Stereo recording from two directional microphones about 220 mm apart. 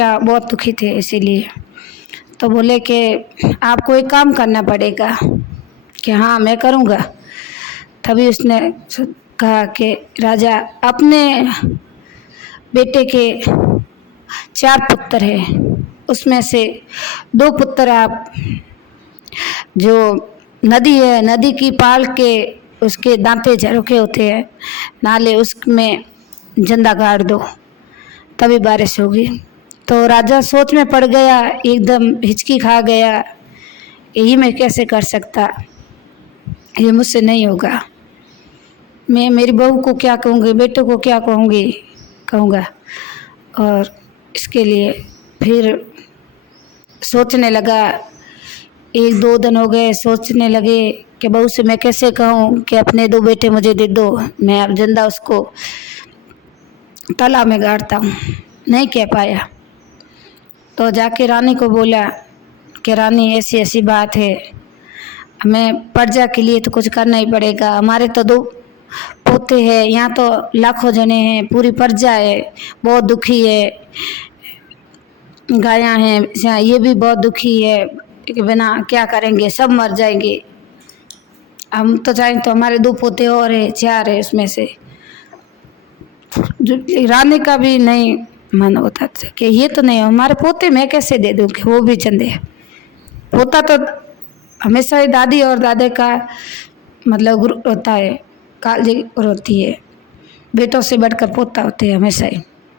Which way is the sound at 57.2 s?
50° left (ahead or behind).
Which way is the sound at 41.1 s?
45° left (ahead or behind).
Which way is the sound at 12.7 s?
45° left (ahead or behind).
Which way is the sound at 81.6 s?
45° left (ahead or behind).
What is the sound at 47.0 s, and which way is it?
Speech, 45° left (ahead or behind).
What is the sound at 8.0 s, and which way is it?
A woman's voice, 45° left (ahead or behind).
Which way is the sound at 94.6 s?
50° left (ahead or behind).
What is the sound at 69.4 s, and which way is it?
A woman's voice, 45° left (ahead or behind).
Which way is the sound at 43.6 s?
45° left (ahead or behind).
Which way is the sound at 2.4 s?
50° left (ahead or behind).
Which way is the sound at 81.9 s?
40° left (ahead or behind).